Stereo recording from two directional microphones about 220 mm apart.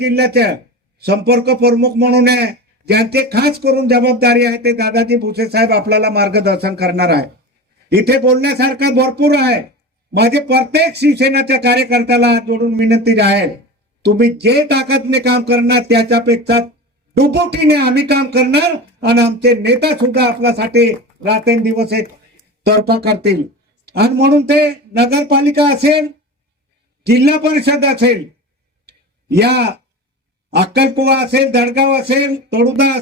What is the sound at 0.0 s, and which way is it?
Speech, 45° right (ahead or behind).